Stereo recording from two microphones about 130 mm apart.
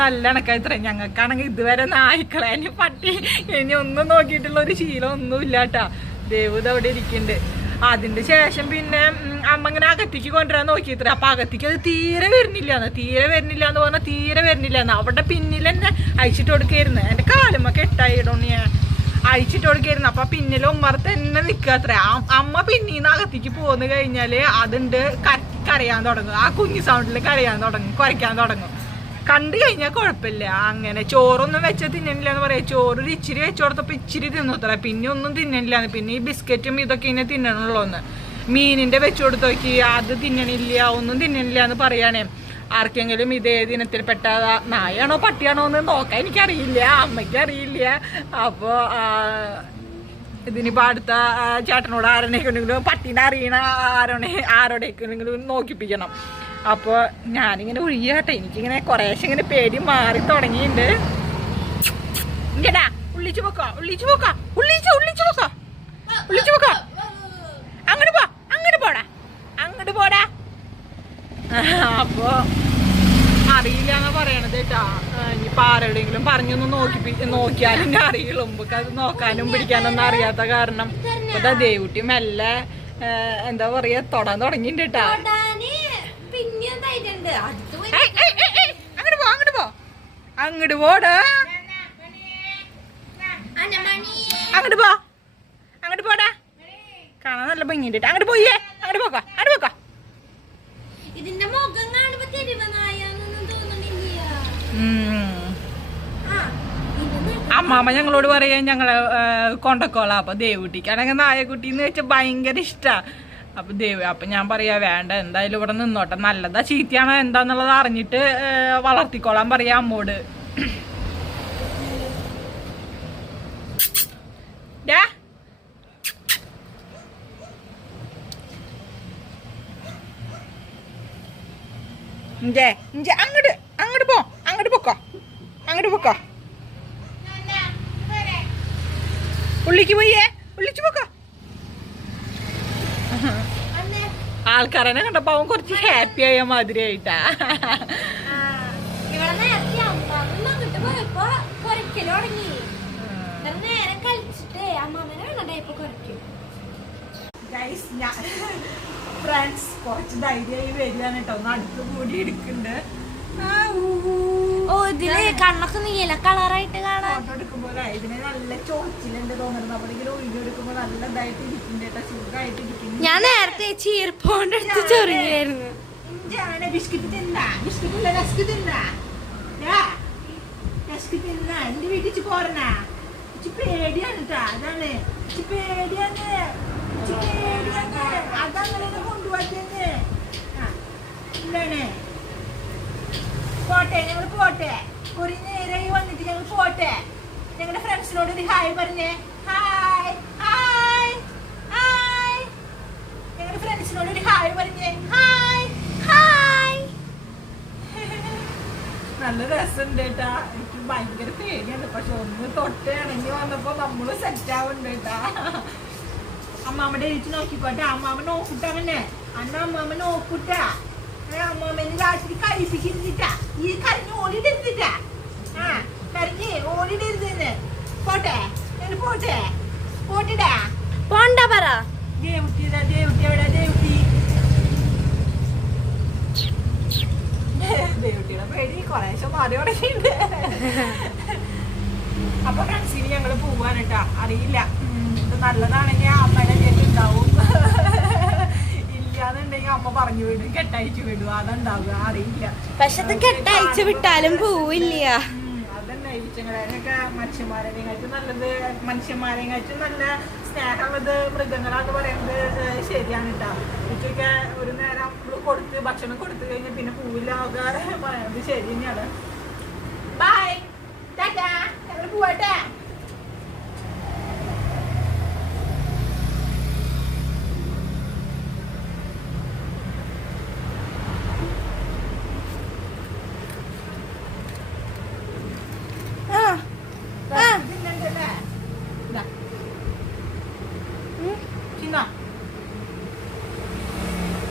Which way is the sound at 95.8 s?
10° left (ahead or behind).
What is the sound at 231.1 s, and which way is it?
A woman's voice, 5° left (ahead or behind).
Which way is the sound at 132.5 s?
15° left (ahead or behind).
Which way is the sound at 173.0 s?
5° left (ahead or behind).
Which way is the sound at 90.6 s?
10° left (ahead or behind).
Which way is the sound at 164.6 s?
Centre (ahead or behind).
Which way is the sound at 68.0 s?
10° left (ahead or behind).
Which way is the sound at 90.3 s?
15° left (ahead or behind).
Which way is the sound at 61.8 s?
15° left (ahead or behind).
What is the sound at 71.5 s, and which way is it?
Vehicle, 5° left (ahead or behind).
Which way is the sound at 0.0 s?
Centre (ahead or behind).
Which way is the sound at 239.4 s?
15° right (ahead or behind).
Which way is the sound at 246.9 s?
15° right (ahead or behind).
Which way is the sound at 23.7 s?
Centre (ahead or behind).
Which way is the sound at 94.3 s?
20° left (ahead or behind).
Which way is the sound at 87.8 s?
15° left (ahead or behind).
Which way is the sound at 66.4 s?
10° left (ahead or behind).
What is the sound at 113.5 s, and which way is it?
A man's voice, 5° left (ahead or behind).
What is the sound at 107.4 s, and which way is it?
A man's voice, 5° left (ahead or behind).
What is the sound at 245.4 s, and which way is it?
Speech, 20° right (ahead or behind).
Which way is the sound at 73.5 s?
10° left (ahead or behind).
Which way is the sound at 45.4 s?
10° left (ahead or behind).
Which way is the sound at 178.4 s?
5° left (ahead or behind).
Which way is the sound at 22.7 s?
Centre (ahead or behind).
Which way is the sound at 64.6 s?
15° left (ahead or behind).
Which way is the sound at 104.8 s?
10° left (ahead or behind).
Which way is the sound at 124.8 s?
10° left (ahead or behind).